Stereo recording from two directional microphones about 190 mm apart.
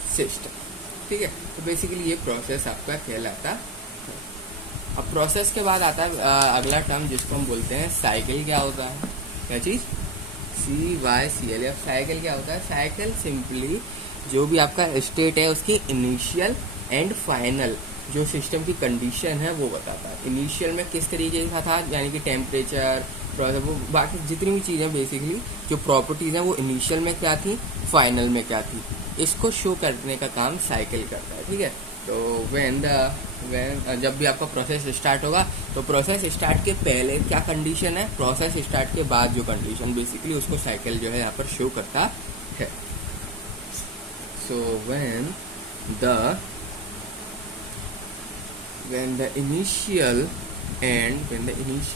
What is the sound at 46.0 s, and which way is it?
Speech, 55° right (ahead or behind).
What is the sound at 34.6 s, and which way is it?
Speech, 40° right (ahead or behind).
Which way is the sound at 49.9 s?
50° right (ahead or behind).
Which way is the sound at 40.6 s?
35° right (ahead or behind).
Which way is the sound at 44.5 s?
55° right (ahead or behind).